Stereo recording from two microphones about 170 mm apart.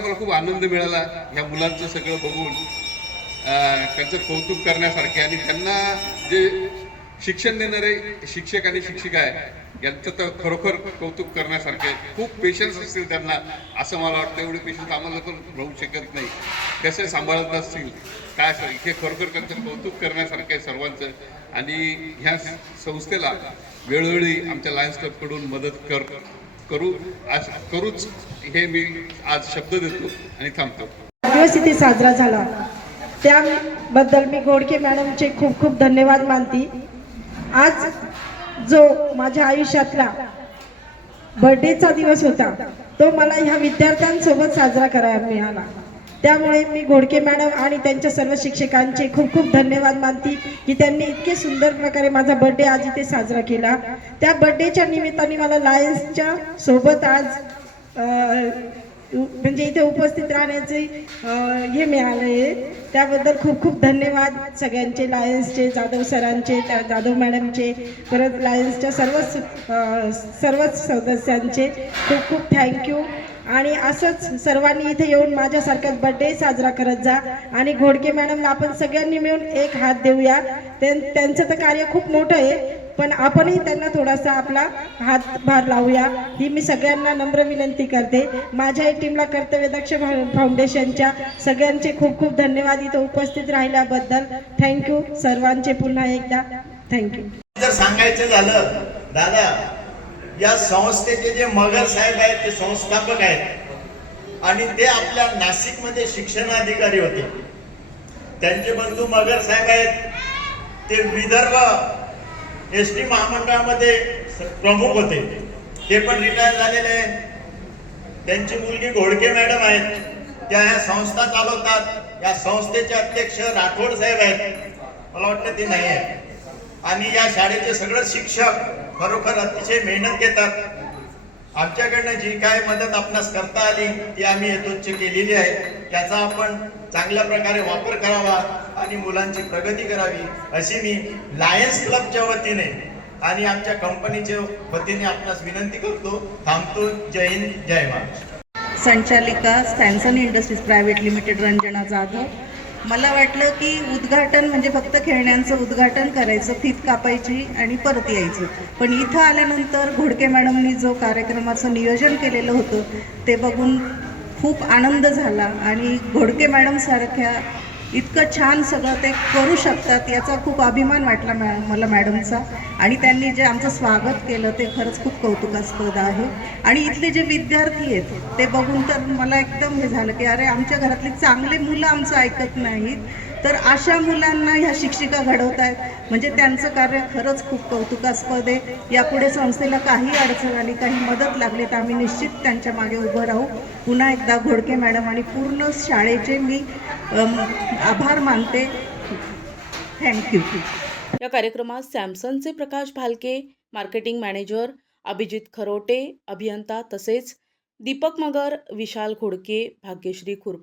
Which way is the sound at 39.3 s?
45° right (ahead or behind).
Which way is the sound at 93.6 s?
50° right (ahead or behind).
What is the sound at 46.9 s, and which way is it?
A woman's voice, 45° right (ahead or behind).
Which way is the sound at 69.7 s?
25° right (ahead or behind).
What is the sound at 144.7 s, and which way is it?
A man's voice, 50° left (ahead or behind).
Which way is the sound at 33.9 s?
45° right (ahead or behind).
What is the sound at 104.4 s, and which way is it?
A man's voice, 50° left (ahead or behind).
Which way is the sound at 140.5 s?
50° left (ahead or behind).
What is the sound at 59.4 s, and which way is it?
A woman's voice, 45° right (ahead or behind).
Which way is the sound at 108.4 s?
50° left (ahead or behind).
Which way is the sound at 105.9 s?
50° left (ahead or behind).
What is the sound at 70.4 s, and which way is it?
A woman's voice, 50° right (ahead or behind).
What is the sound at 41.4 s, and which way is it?
A man's voice, 50° right (ahead or behind).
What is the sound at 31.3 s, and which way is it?
A woman's voice, 40° right (ahead or behind).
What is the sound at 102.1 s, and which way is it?
A man's voice, 50° left (ahead or behind).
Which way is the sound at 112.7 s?
50° left (ahead or behind).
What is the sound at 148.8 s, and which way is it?
A woman's voice, 35° right (ahead or behind).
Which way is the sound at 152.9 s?
45° right (ahead or behind).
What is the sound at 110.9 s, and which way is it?
A man's voice, 50° left (ahead or behind).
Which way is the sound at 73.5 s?
50° right (ahead or behind).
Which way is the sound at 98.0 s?
50° left (ahead or behind).